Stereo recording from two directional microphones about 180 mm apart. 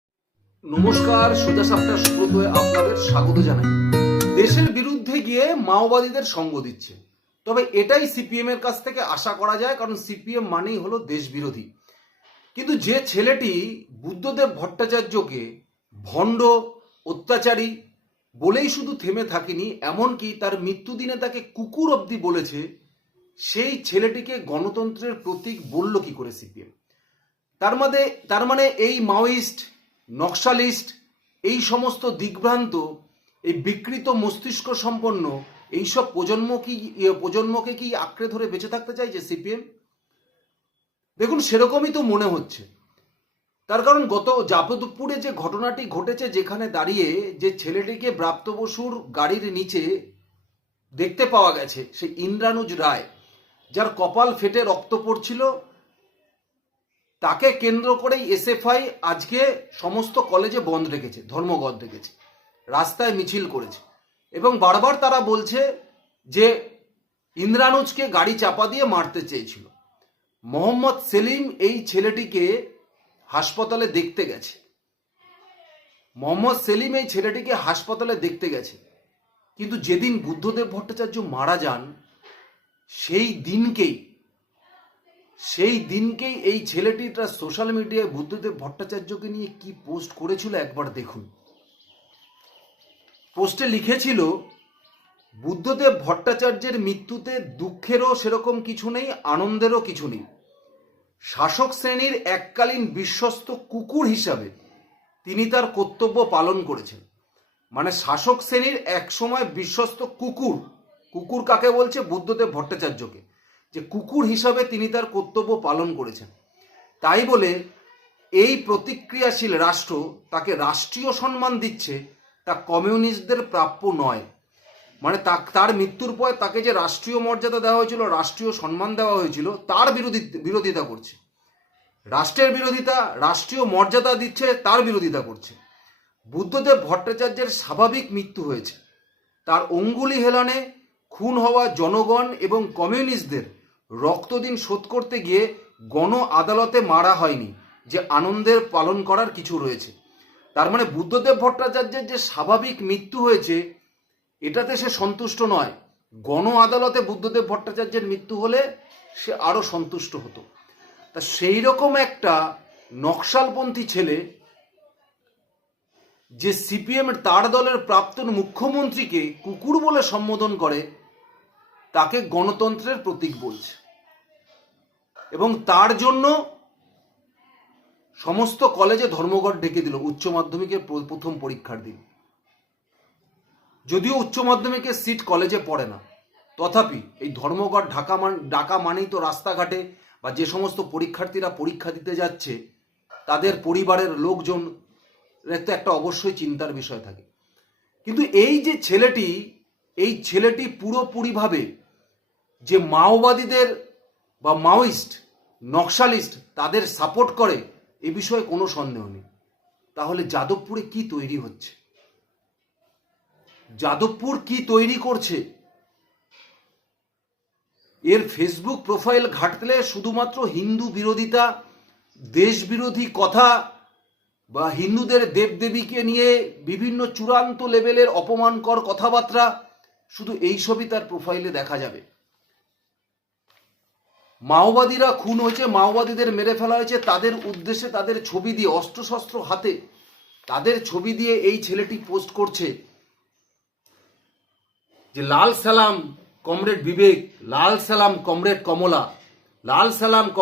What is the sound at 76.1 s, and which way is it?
Speech, 15° left (ahead or behind).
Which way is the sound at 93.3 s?
15° left (ahead or behind).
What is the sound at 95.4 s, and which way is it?
Speech, 15° left (ahead or behind).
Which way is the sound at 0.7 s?
15° left (ahead or behind).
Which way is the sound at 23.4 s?
15° left (ahead or behind).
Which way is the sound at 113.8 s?
15° left (ahead or behind).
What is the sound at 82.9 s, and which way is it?
Speech, 15° left (ahead or behind).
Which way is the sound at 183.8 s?
15° left (ahead or behind).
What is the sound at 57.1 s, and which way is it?
Speech, 15° left (ahead or behind).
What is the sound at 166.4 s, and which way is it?
Speech, 15° left (ahead or behind).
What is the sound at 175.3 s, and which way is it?
Speech, 15° left (ahead or behind).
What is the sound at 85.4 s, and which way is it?
Speech, 15° left (ahead or behind).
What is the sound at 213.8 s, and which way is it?
Speech, 15° left (ahead or behind).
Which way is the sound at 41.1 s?
15° left (ahead or behind).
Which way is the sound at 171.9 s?
15° left (ahead or behind).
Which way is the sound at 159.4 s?
15° left (ahead or behind).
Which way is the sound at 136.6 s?
15° left (ahead or behind).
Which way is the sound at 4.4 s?
15° left (ahead or behind).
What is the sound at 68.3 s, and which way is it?
A man's voice, 15° left (ahead or behind).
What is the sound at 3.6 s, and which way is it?
Music, centre (ahead or behind).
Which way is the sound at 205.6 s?
15° left (ahead or behind).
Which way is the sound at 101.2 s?
15° left (ahead or behind).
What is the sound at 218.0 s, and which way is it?
Speech, 15° left (ahead or behind).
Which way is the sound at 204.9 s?
15° left (ahead or behind).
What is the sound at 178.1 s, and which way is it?
Speech, 15° left (ahead or behind).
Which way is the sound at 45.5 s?
15° left (ahead or behind).